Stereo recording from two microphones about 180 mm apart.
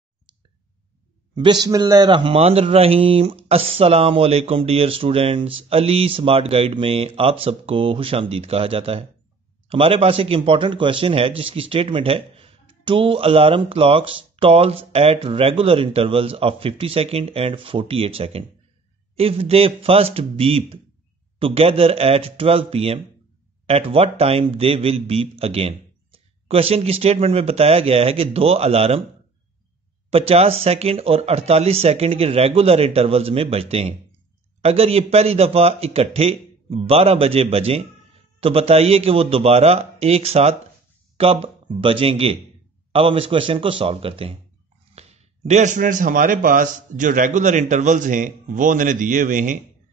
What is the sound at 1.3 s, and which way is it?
A man's voice, 25° right (ahead or behind).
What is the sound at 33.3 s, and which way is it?
A man's voice, 35° right (ahead or behind).